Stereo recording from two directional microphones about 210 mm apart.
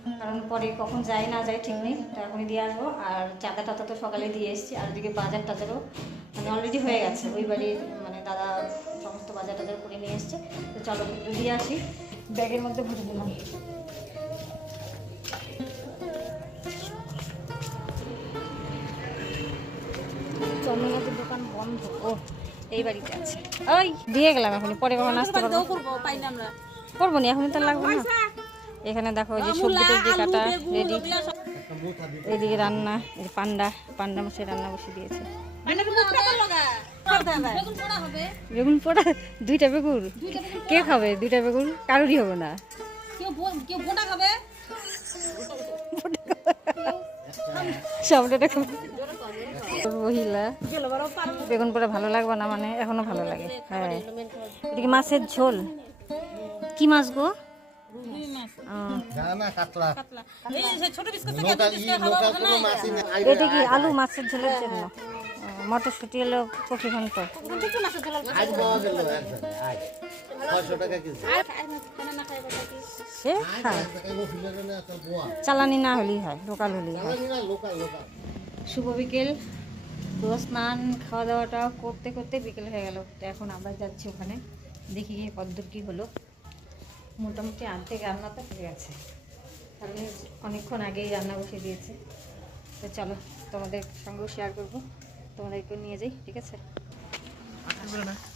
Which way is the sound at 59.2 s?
55° right (ahead or behind).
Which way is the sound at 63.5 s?
10° right (ahead or behind).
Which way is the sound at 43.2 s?
5° left (ahead or behind).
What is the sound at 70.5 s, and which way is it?
A man's voice, 45° right (ahead or behind).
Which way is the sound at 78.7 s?
5° right (ahead or behind).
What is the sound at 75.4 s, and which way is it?
Speech, 5° right (ahead or behind).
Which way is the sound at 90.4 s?
5° right (ahead or behind).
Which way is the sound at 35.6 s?
40° left (ahead or behind).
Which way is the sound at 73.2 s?
10° right (ahead or behind).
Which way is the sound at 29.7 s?
15° left (ahead or behind).